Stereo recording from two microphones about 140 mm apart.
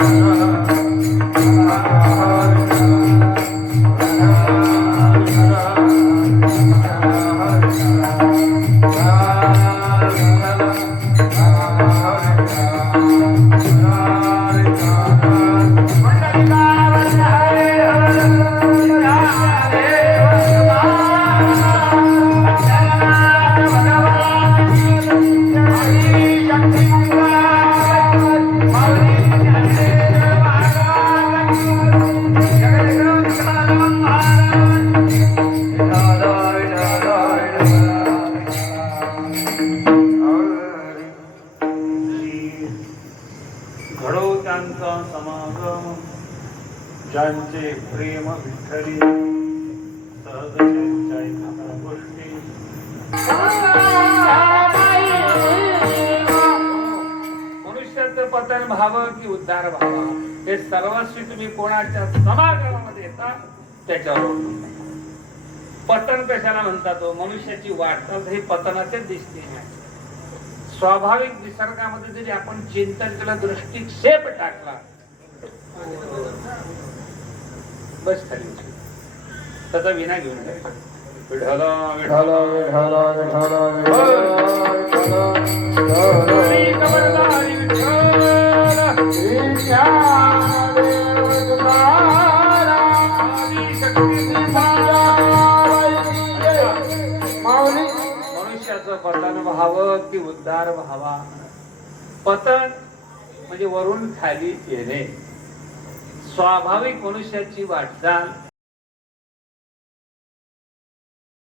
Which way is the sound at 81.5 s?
35° right (ahead or behind).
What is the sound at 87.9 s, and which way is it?
Music, 35° right (ahead or behind).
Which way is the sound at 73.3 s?
35° right (ahead or behind).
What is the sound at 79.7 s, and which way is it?
Mantra, 35° right (ahead or behind).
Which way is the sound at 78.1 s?
35° right (ahead or behind).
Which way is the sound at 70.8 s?
35° right (ahead or behind).